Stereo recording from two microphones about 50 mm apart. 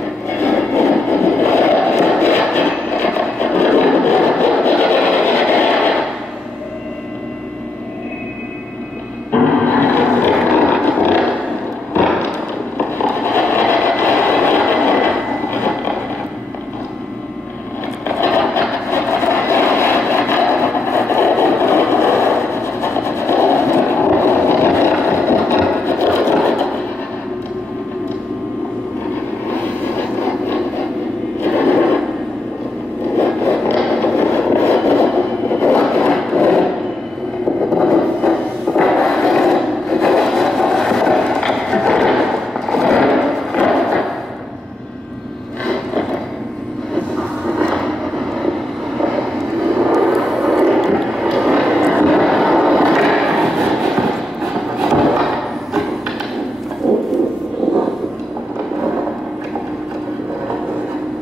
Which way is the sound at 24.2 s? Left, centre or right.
Left.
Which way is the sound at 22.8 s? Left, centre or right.
Left.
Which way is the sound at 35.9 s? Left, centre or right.
Centre.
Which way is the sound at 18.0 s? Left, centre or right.
Left.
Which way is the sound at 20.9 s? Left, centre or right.
Left.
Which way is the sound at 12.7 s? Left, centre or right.
Left.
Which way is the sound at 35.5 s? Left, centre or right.
Left.